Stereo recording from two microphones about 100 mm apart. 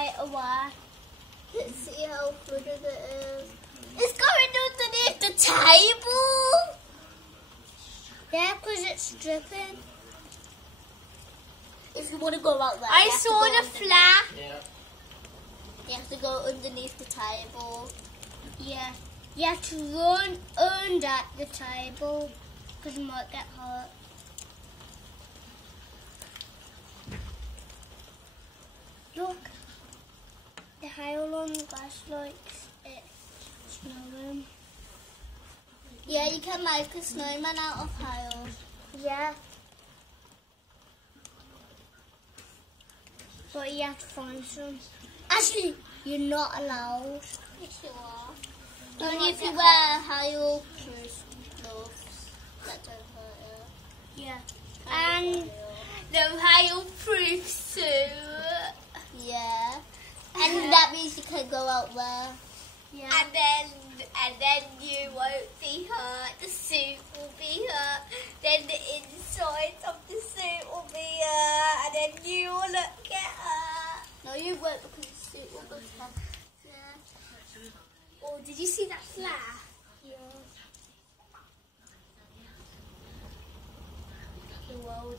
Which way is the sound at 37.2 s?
45° left (ahead or behind).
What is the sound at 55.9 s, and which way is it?
Speech, 40° right (ahead or behind).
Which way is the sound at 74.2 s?
20° left (ahead or behind).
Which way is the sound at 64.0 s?
30° right (ahead or behind).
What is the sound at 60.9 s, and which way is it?
Child singing, 35° left (ahead or behind).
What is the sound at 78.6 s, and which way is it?
A woman's voice, 30° right (ahead or behind).